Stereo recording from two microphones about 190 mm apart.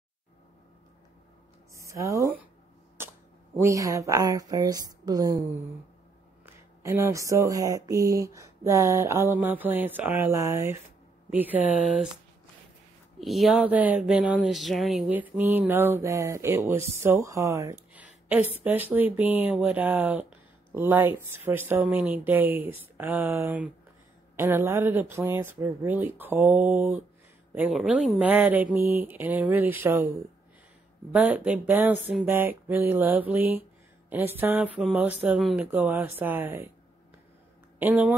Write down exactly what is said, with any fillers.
So, we have our first bloom. And I'm so happy that all of my plants are alive, because y'all that have been on this journey with me know that it was so hard, especially being without lights for so many days. Um, and a lot of the plants were really cold. They were really mad at me, and it really showed. But they're bouncing back really lovely, and it's time for most of them to go outside. And the one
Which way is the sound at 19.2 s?
10° right (ahead or behind).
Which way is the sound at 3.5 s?
15° right (ahead or behind).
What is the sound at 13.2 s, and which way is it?
Speech, centre (ahead or behind).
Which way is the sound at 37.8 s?
10° right (ahead or behind).